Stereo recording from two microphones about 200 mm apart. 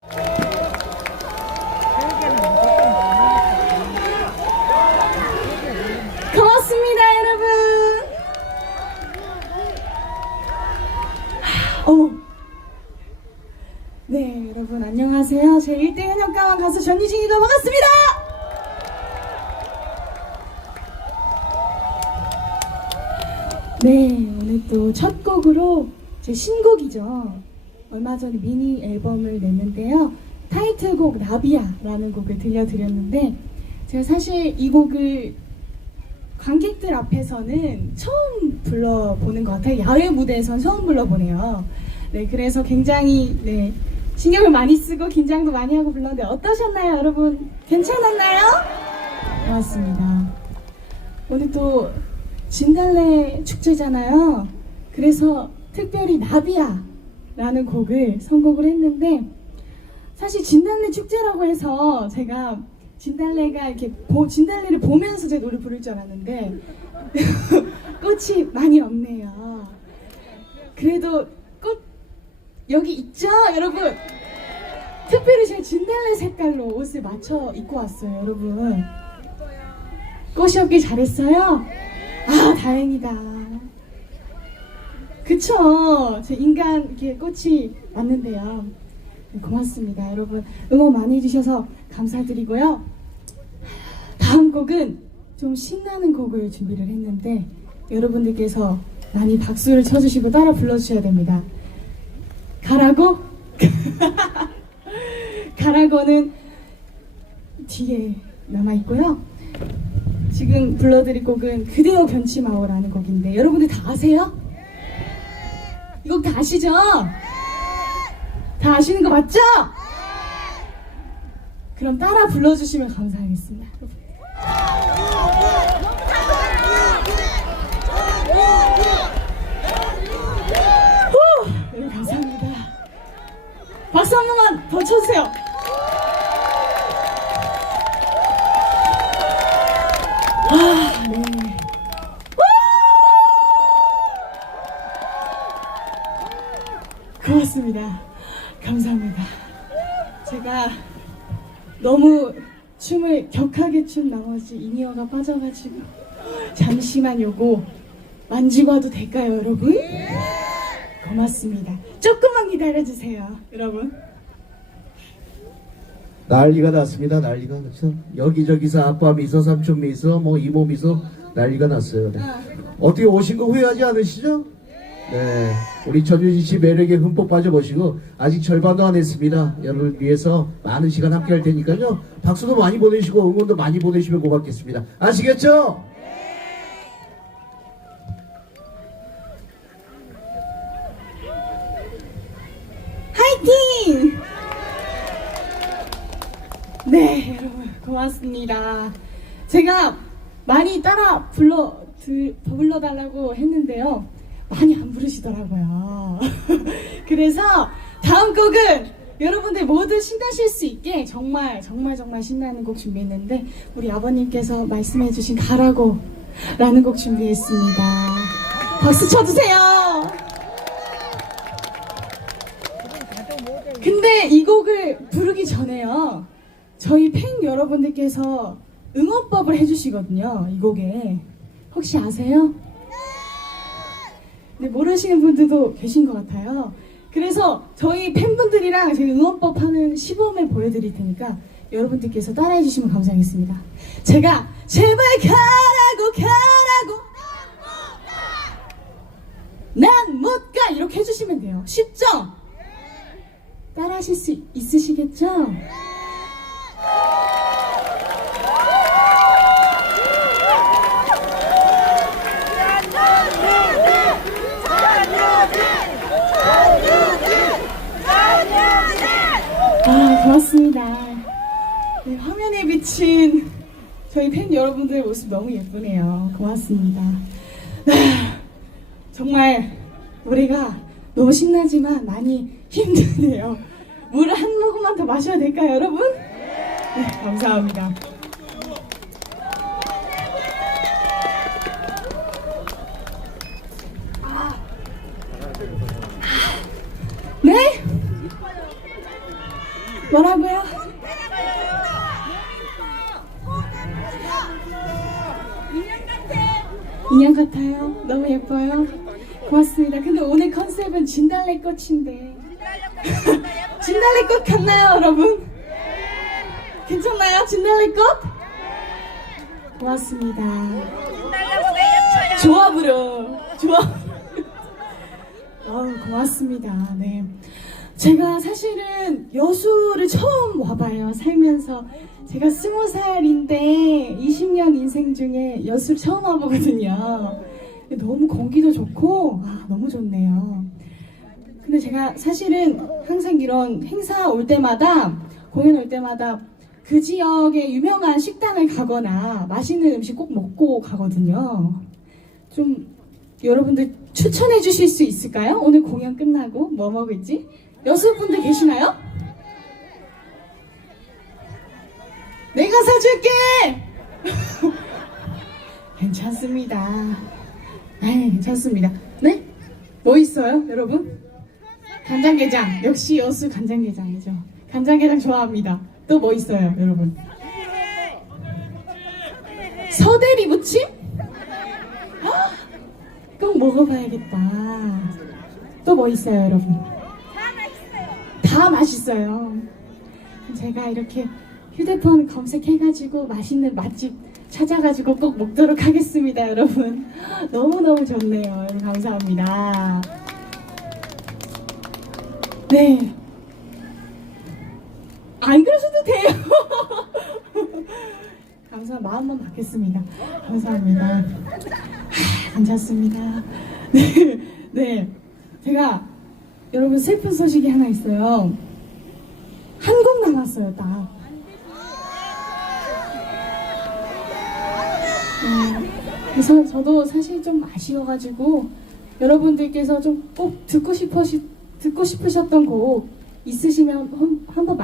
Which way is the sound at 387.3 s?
60° left (ahead or behind).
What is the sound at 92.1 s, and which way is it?
Speech, 45° right (ahead or behind).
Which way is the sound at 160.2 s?
15° left (ahead or behind).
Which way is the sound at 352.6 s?
45° right (ahead or behind).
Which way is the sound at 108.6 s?
45° right (ahead or behind).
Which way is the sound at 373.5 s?
35° right (ahead or behind).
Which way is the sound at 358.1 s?
30° right (ahead or behind).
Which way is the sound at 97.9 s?
30° right (ahead or behind).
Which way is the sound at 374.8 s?
50° right (ahead or behind).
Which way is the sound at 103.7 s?
30° right (ahead or behind).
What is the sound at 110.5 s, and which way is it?
Speech, 50° right (ahead or behind).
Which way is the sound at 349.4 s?
45° right (ahead or behind).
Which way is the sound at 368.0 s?
55° right (ahead or behind).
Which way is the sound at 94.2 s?
30° right (ahead or behind).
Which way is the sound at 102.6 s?
30° right (ahead or behind).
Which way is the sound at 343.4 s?
50° right (ahead or behind).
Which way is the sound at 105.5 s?
50° right (ahead or behind).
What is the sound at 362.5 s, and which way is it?
A woman's voice, 50° right (ahead or behind).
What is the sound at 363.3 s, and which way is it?
A woman's voice, 35° right (ahead or behind).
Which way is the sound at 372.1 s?
55° right (ahead or behind).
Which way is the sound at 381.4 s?
45° left (ahead or behind).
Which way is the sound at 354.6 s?
30° right (ahead or behind).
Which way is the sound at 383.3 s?
50° right (ahead or behind).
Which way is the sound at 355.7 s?
45° right (ahead or behind).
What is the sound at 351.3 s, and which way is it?
A woman's voice, 30° right (ahead or behind).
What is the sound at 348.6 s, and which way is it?
A woman's voice, 30° right (ahead or behind).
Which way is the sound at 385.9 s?
30° right (ahead or behind).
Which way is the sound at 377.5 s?
40° left (ahead or behind).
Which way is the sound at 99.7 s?
50° right (ahead or behind).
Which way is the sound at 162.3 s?
30° right (ahead or behind).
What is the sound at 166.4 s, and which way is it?
A man's voice, 35° right (ahead or behind).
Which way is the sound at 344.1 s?
30° right (ahead or behind).